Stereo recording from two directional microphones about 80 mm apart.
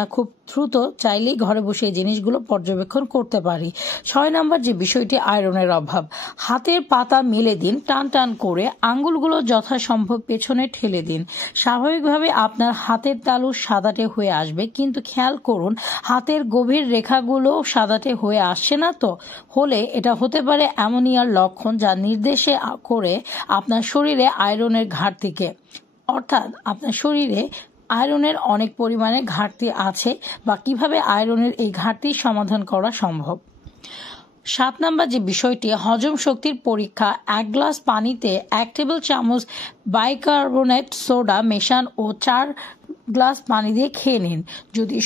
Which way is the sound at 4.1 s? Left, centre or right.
Left.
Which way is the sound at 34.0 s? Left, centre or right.
Centre.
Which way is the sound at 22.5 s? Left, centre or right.
Left.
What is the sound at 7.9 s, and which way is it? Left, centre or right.
Speech, left.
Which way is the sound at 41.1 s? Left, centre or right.
Centre.